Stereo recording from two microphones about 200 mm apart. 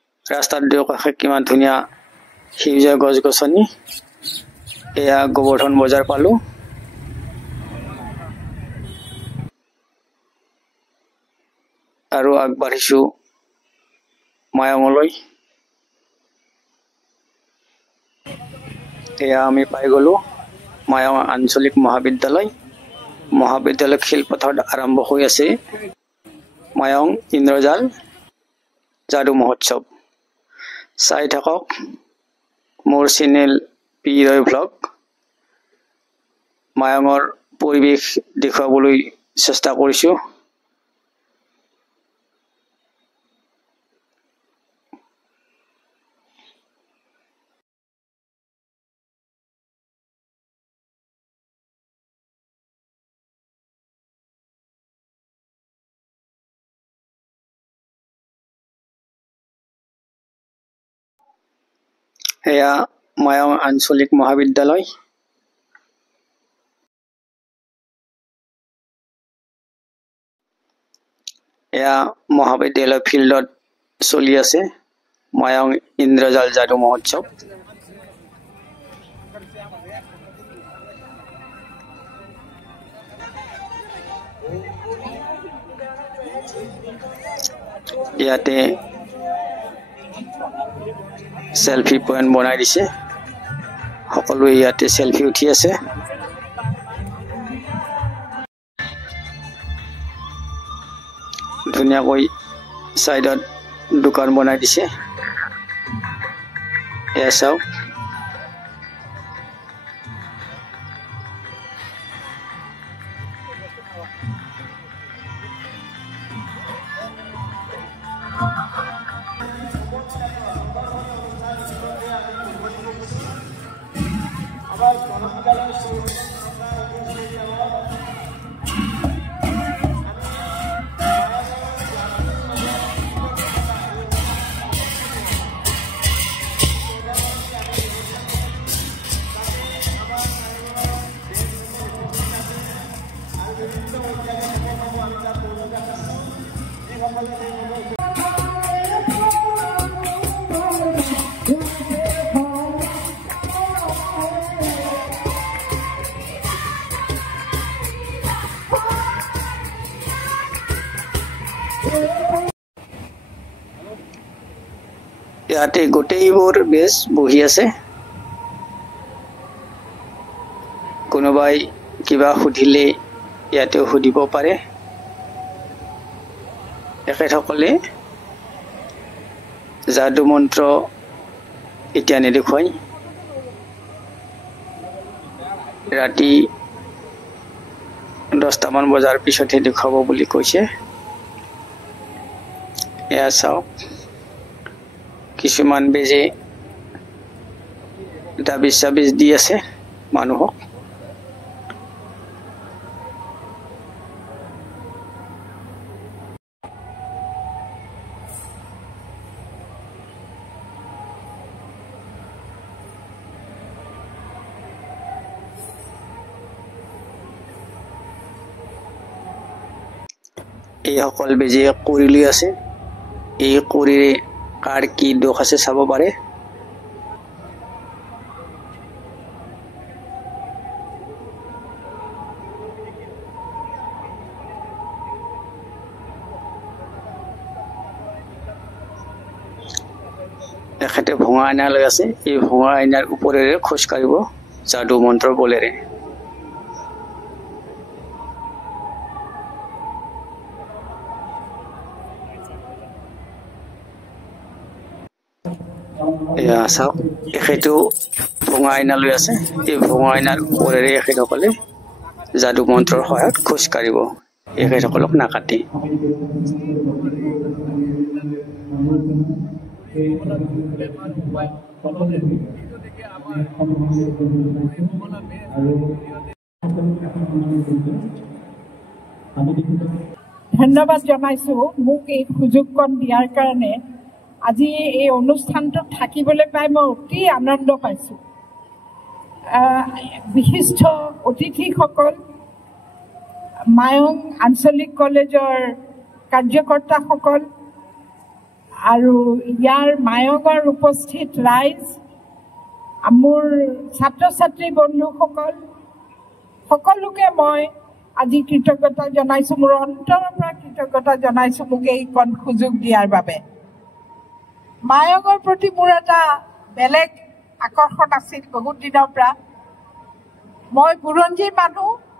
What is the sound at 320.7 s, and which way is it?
A woman's voice, 10° right (ahead or behind).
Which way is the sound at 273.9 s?
Centre (ahead or behind).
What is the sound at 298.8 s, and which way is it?
A woman's voice, 5° left (ahead or behind).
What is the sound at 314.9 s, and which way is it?
A woman's voice, 10° right (ahead or behind).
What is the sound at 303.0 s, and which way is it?
A woman's voice, centre (ahead or behind).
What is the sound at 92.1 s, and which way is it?
Speech, centre (ahead or behind).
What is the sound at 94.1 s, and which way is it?
Speech, centre (ahead or behind).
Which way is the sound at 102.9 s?
Centre (ahead or behind).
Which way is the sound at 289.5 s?
Centre (ahead or behind).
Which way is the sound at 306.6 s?
Centre (ahead or behind).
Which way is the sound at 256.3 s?
Centre (ahead or behind).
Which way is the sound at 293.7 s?
Centre (ahead or behind).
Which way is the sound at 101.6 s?
Centre (ahead or behind).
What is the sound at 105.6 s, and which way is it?
Music, 15° right (ahead or behind).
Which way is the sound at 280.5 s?
Centre (ahead or behind).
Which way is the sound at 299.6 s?
5° left (ahead or behind).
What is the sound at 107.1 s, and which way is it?
Speech, centre (ahead or behind).